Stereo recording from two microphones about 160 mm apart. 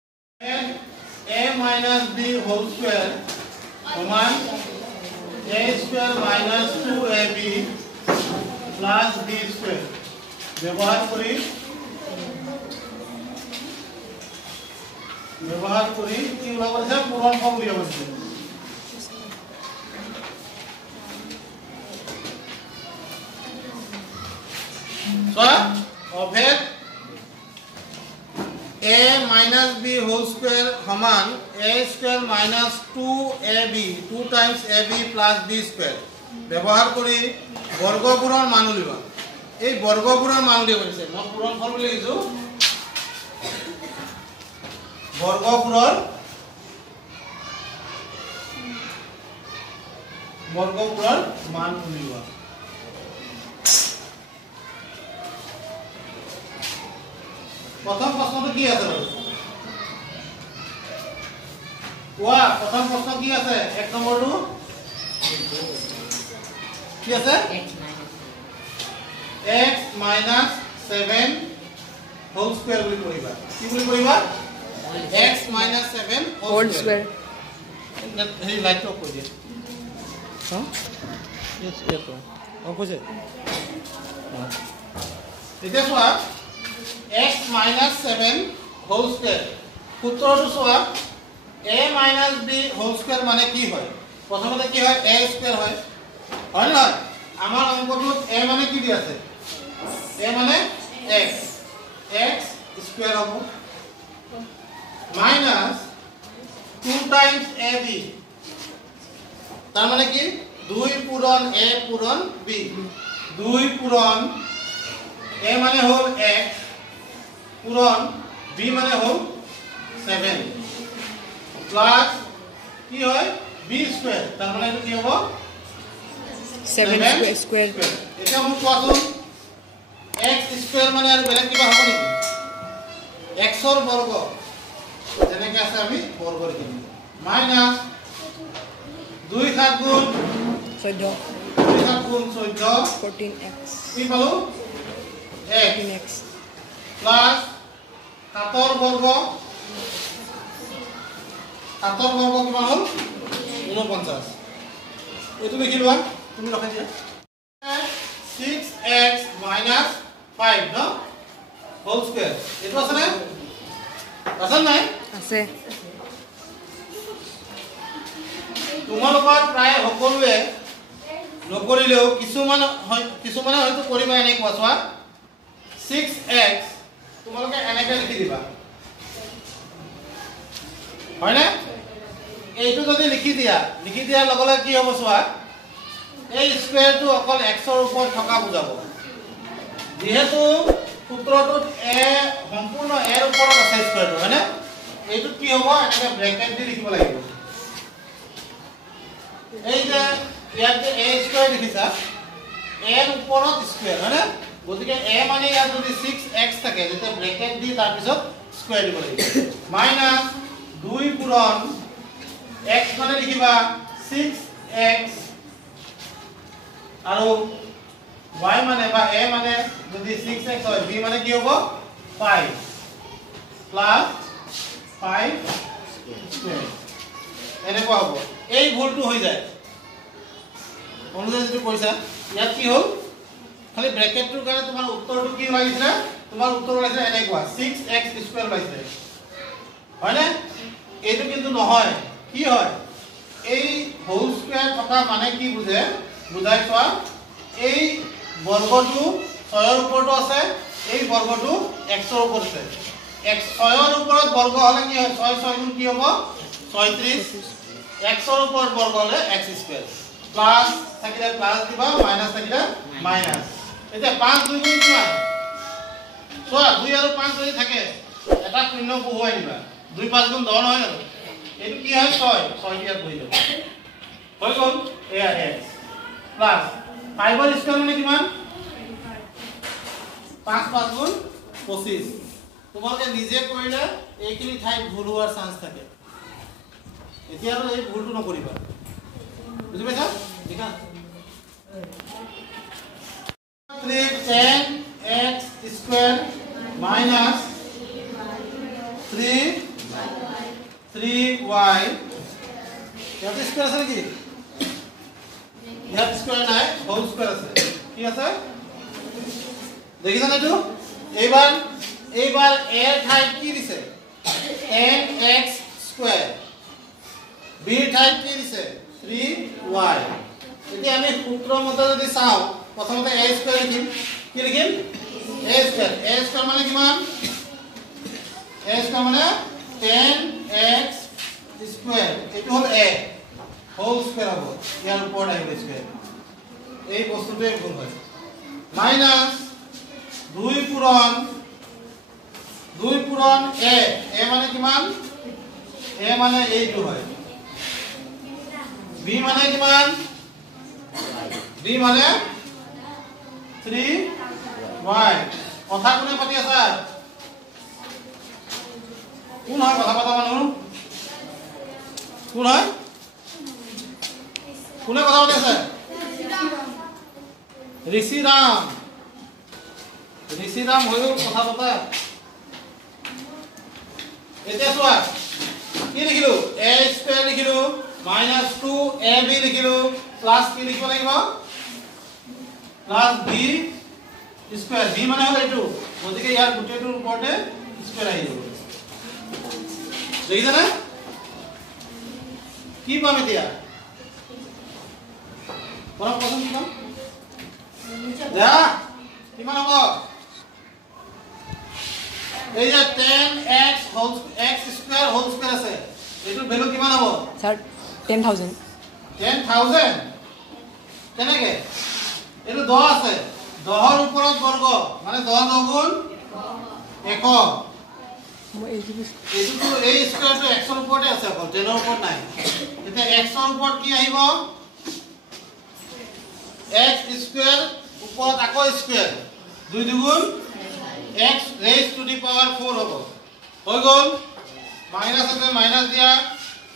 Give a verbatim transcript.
a minus B whole square समान a square minus two A B plus B square व्यवहार करी व्यवहार करी কি ওলা বলছে পূরণ ফর্ম দিয়া বলছে সো অভেদ a minus b whole square समान a square minus two a b two times a b plus b square व्यवहार करी वर्गपुरण मान लिबा ए वर्गपुरण मान लिया बनिছে মই পুরন ফর্ম লিখিছো वर्गपुरण वर्गपुरण मान लिबा प्रथम प्रश्न की আছে ওয়া প্রথম প্রশ্ন কি আছে এক নম্বরটো কি আছে x minus seven whole square বুলি কইবা কি বুলি কইবা x minus seven whole square এই লাইট অফ কৰি দিয়া হ্যাঁ yes এটো অফ হৈছে এতিয়া চোৱা x minus seven whole square সূত্রটো চোৱা a minus b whole square মানে কি হয় প্রথমতে কি হয় a square হয় হয় না আমার অঙ্কটোত a মানে কি দি আছে a মানে x x square হবে minus two times ab তার মানে কি two পূরণ a পূরণ b two পূরণ a মানে হল x পূরণ b মানে হল seven প্লাস কি হয় b স্কয়ার তার মানে কি হবে seven স্কয়ার এটা আমি কোয়াছুন x স্কয়ার মানে আর বেলেগ কিবা হ'ব নেকি x এর বর্গ যেনেকে আছে আমি বর্গ লিখিম মাইনাস two সাত গুণ চৌধ্য two সাত গুণ চৌধ্য fourteen x কি পালো fourteen x প্লাস সাত এর বর্গ সাত এর বর্গ কিমান হল ঊনপঞ্চাশ এটো লিখিবা তুমি রাখা দিয়া six x minus five no whole square এটো আছে না আছে নাই আছে তোমালোকৰ প্ৰায় সকলোৱে নকৰিলেও কিছুমান কিছুমানে হয়তো কৰিবা এনে কোৱাছৱা six x তোমালোকে এনেকে লিখি দিবা হয় না এইটো যদি লিখি দিয়া লিখি দিয়া লগলে কি হ'ব সোৱা এই স্কয়ারটো অকল x এর উপর থকা বুজাব যেহেতু সূত্রটোত a সম্পূর্ণ a এর উপর আছে স্কয়ারটো হয় না এইটো কি হ'ব এনেকে ব্র্যাকেট দি লিখিব লাগিব এই যে ইয়াতে a স্কয়ার লিখিছা a এর উপৰত স্কয়ার হয় না গতিকে a মানে ইয়াত যদি six x থাকে যেতে ব্র্যাকেট দি তাৰ পিছত স্কয়ার দিব লাগিব মাইনাস two পূরণ x মানে লিখিবা six x আৰু y মানে বা a মানে যদি six x হয় b মানে কি হ'ব five প্লাস five স্কয়ার এনেকুৱা হ'ব এই ভুলটো হৈ যায় অনুযায়ী যেটো কৈছা ইয়াত কি হ'ল খালি ব্র্যাকেটটোৰ কাৰণে তোমাৰ উত্তৰটো কি ওলাইছে তোমাৰ উত্তৰ ওলাইছে এনেকুৱা six x স্কয়াৰ ওলাইছে হয়নে এইটো কিন্তু নহয় কি হয় এই হোল স্কয়াৰ থকা মানে কি বুঝে বুজাই চোৱা এই বৰ্গটো ছয় ৰ ওপৰটো আছে এই বৰ্গটো x ৰ ওপৰত আছে x ছয় ৰ ওপৰত বৰ্গ হলে কি হয় ছয় ছয় গুণ কি হ'ব ছয়ত্ৰিশ x ৰ ওপৰত বৰ্গ হলে x স্কয়াৰ প্লাস থাকিলে প্লাস দিবা মাইনাস থাকিলে মাইনাস এটা পাঁচ দুই গুণ কিমান চোৱা দুই আৰু পাঁচ যদি থাকে এটা শূন্য বহুৱাই দিবা দুই পাঁচ গুণ দহ নহয় জানো এইটো কি হয় ছয় ছয় ইয়াত বহি যাব হৈ গ'ল এয়া x প্লাস পাঁচ ৰ স্কয়াৰ মানে কিমান পাঁচ পাঁচ গুণ পঁচিশ তোমালোকে নিজে কৰিলে এইখিনি ঠাইত ভুল হোৱাৰ চান্স থাকে এতিয়া আৰু এই ভুলটো নকৰিবা বুজি পাইছা দেখা ten x square minus three three y ইয়াত স্কয়াৰ আছে কি ইয়াত স্কয়াৰ নাই হোল স্কয়াৰ আছে কি আছে দেখিছা না তো এইবাৰ এইবাৰ এর ঠাইত কি দিছে ten x square b ঠাইত কি দিছে three y যদি আমি সূত্র মতে যদি চাও প্রথমতে a স্কয়ার লিখিম কি লিখিম a স্কয়ার a স্কয়ার মানে কিমান a স্কয়ার মানে ten x স্কয়ার এটো হল a হোল স্কয়ার হবে ইয়ার উপর আইব স্কয়ার এই বস্তুতে গুণ হয় মাইনাস দুই পূরণ দুই পূরণ a a মানে কিমান a মানে এইটো হয় b মানে কিমান b মানে three y কথা কোনে পাতি আছে কোন হয় কথা পাতা মানুহ কোন হয় কোনে কথা পাতি আছে ঋষিৰাম ঋষিৰাম হয়ও কথা পাতা এতিয়া চোৱা কি লিখিলো a স্কয়াৰ লিখিলো minus two a b লিখিলো প্লাস কি লিখিব লাগিব প্লাস b স্কয়ার b মানে হল এটো গতিকে ইয়াৰ গুটেটোৰ ওপৰতে স্কয়াৰ আহিব দেখিছা না কি পাম এতিয়া পৰম পছন্দ কি পাম যা কিমান হ'ব এই যে ten x whole x square whole square আছে এটোৰ ভ্যালু কিমান হ'ব sir ten thousand ten thousand কেনেকে এটো দহ আছে দহ ৰ ওপৰত বৰ্গ মানে দহ গুণ এশ মই এইটো এইটো এই স্কয়াৰটো x ৰ ওপৰতে আছে অকল ten ৰ ওপৰত নাই এতিয়া x ৰ ওপৰত কি আহিব x স্কয়াৰ ওপৰত আকৌ স্কয়াৰ দুই দুগুণ x raised to the power four হ'ব হৈ গ'ল মাইনাস আছে মাইনাস দিয়া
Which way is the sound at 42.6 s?
Centre (ahead or behind).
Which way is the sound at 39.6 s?
20° left (ahead or behind).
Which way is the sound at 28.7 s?
20° left (ahead or behind).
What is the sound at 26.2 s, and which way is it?
Speech, 10° left (ahead or behind).